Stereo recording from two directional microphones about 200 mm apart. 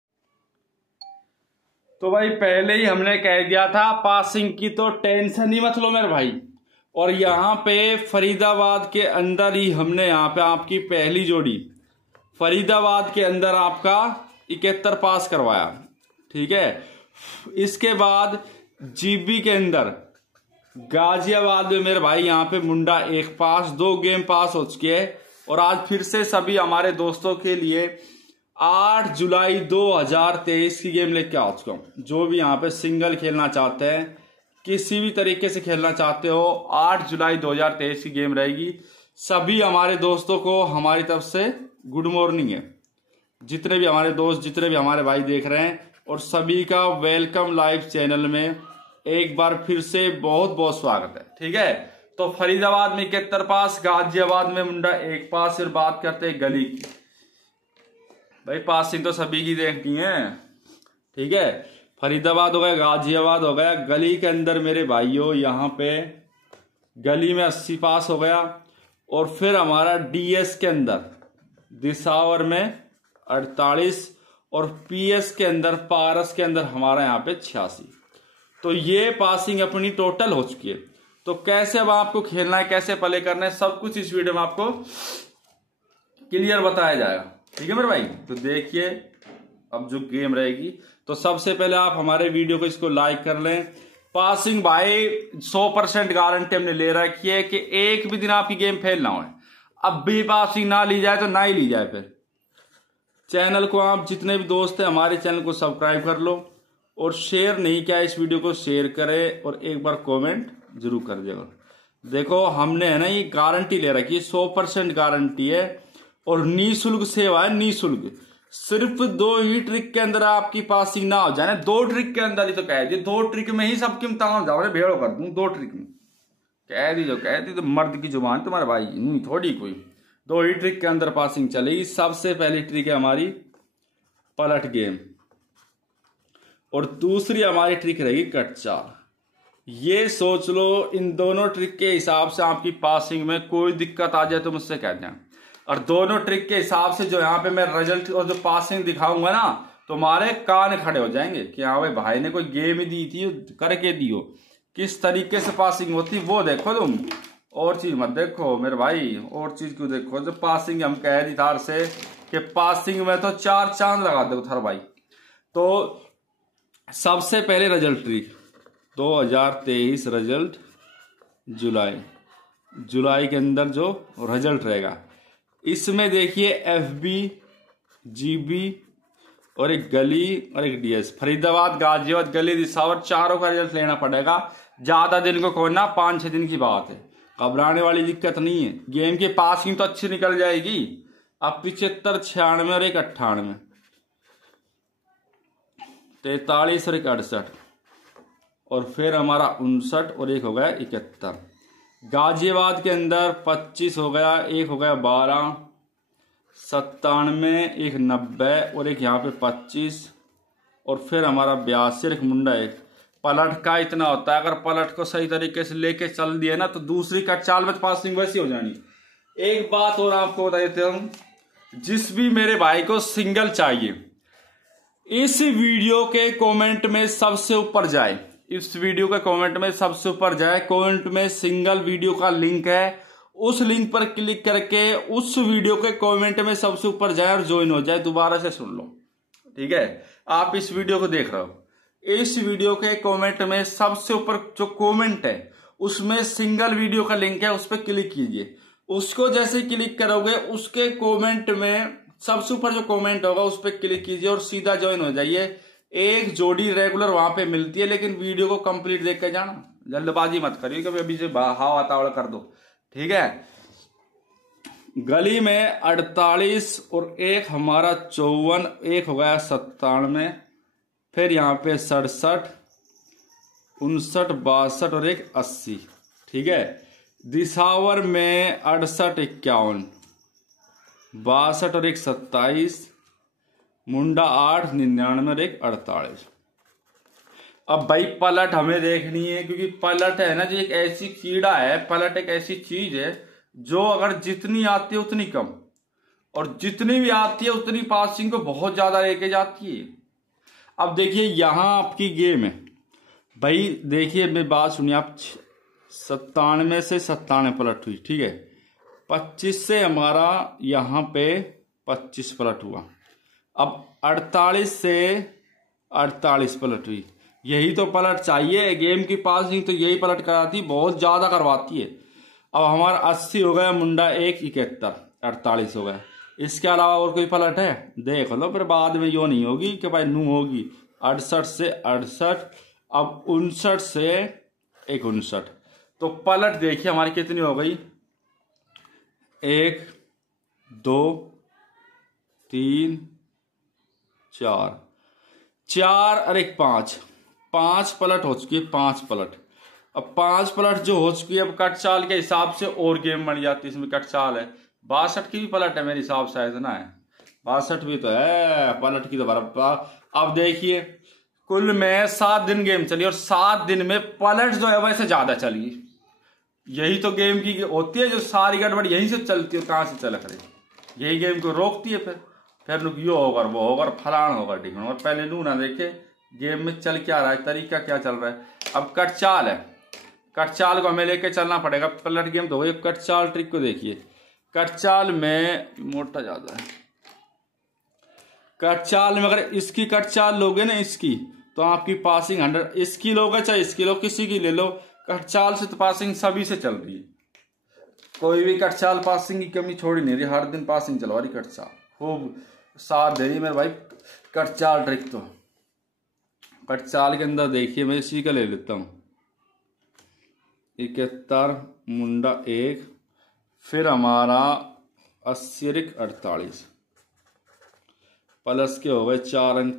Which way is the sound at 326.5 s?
30° left (ahead or behind).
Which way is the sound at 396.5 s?
10° right (ahead or behind).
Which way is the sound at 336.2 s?
10° left (ahead or behind).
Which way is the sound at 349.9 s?
35° left (ahead or behind).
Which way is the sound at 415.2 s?
35° left (ahead or behind).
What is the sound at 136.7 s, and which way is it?
Speech, 35° left (ahead or behind).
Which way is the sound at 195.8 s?
25° left (ahead or behind).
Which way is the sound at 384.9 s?
10° left (ahead or behind).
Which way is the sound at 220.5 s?
5° left (ahead or behind).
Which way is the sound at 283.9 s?
40° left (ahead or behind).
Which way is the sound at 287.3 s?
35° left (ahead or behind).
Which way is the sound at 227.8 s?
15° left (ahead or behind).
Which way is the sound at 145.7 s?
5° right (ahead or behind).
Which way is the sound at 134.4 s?
35° left (ahead or behind).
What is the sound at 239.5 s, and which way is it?
A man's voice, 5° right (ahead or behind).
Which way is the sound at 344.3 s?
35° left (ahead or behind).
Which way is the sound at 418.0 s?
35° left (ahead or behind).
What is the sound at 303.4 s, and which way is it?
A man's voice, 35° left (ahead or behind).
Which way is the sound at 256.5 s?
25° left (ahead or behind).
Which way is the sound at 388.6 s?
35° left (ahead or behind).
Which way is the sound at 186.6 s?
25° left (ahead or behind).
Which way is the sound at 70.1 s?
30° left (ahead or behind).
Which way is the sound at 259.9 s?
5° left (ahead or behind).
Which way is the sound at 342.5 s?
35° left (ahead or behind).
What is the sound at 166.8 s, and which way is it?
Speech, 35° left (ahead or behind).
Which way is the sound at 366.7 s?
5° right (ahead or behind).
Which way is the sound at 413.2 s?
20° left (ahead or behind).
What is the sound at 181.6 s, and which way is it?
A man's voice, 10° left (ahead or behind).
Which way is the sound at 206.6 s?
30° left (ahead or behind).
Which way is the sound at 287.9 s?
10° left (ahead or behind).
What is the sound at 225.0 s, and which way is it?
Speech, 30° left (ahead or behind).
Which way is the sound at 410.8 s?
40° left (ahead or behind).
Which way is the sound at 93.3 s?
30° left (ahead or behind).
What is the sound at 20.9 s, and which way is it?
Speech, 35° left (ahead or behind).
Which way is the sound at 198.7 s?
30° left (ahead or behind).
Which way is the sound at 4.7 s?
25° left (ahead or behind).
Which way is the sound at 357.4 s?
20° left (ahead or behind).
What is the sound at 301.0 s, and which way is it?
Speech, 30° left (ahead or behind).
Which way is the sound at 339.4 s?
35° left (ahead or behind).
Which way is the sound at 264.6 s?
40° left (ahead or behind).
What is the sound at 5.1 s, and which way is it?
Speech, 35° left (ahead or behind).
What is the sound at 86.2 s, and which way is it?
A man's voice, 10° right (ahead or behind).